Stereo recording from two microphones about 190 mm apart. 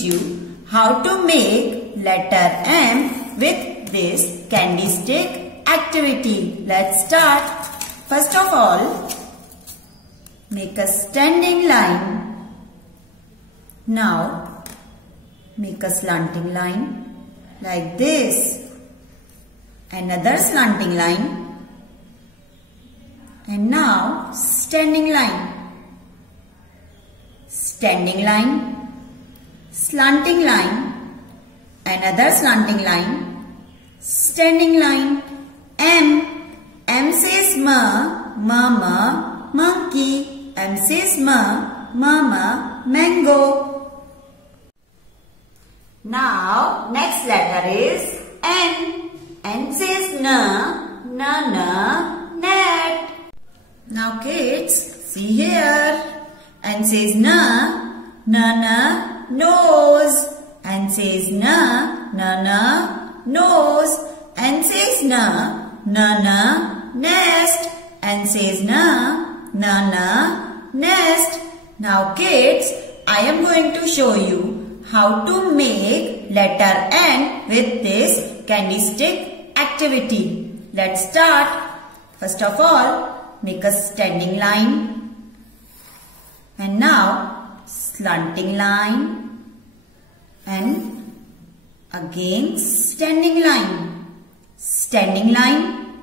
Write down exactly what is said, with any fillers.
you how to make letter M with this candy stick activity. Let's start. First of all, make a standing line. Now, make a slanting line like this. Another slanting line. And now, standing line. Standing line. Slanting line, another slanting line, standing line. M, M says ma, mama, monkey. M says ma, mama, mango. Now, next letter is N. N says na, nana, net. Now kids, see here. N says na, nana, nose. And says na, na, na, nose. And says na, na, na, nest. And says na, na, na, nest. Now kids, I am going to show you how to make letter N with this candy stick activity. Let's start. First of all, make a standing line. And now, slanting line. And again standing line, standing line,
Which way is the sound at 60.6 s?
70° right (ahead or behind).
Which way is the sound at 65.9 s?
70° right (ahead or behind).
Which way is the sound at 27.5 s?
60° right (ahead or behind).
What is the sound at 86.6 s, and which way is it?
A woman's voice, 65° right (ahead or behind).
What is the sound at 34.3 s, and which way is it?
A woman's voice, 60° right (ahead or behind).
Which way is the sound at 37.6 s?
65° right (ahead or behind).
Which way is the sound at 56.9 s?
70° right (ahead or behind).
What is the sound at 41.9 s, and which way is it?
A woman's voice, 65° right (ahead or behind).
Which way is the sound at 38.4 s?
65° right (ahead or behind).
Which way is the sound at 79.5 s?
70° right (ahead or behind).